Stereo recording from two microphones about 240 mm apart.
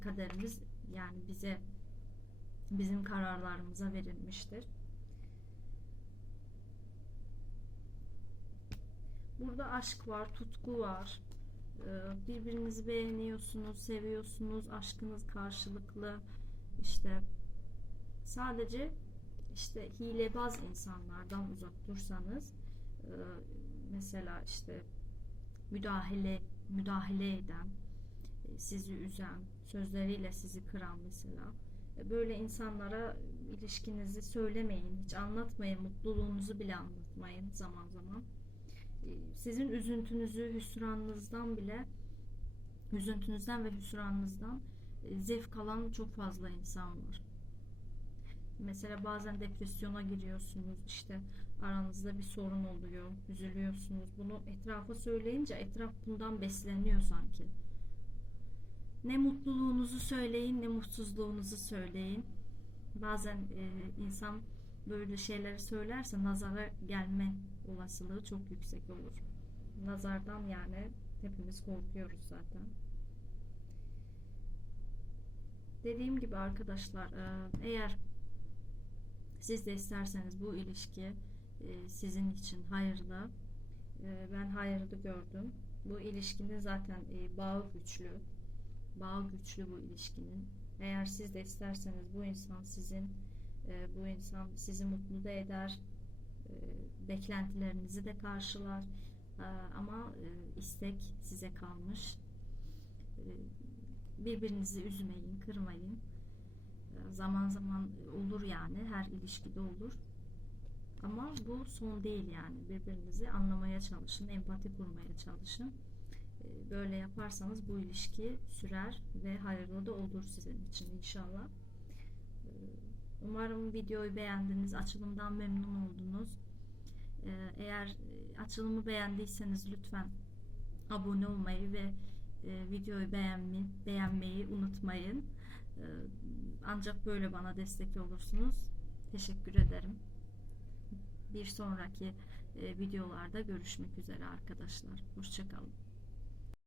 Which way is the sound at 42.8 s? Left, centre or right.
Centre.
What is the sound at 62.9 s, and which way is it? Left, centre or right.
Speech, centre.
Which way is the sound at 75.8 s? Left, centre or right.
Centre.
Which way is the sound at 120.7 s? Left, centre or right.
Left.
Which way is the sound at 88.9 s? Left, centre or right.
Centre.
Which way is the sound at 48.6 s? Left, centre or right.
Centre.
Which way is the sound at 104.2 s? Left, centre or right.
Centre.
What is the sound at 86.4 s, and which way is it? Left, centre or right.
A woman's voice, centre.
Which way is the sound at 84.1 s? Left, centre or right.
Centre.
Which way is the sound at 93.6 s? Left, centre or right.
Centre.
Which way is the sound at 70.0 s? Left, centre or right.
Centre.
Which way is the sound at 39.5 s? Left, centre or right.
Centre.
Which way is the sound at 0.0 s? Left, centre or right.
Centre.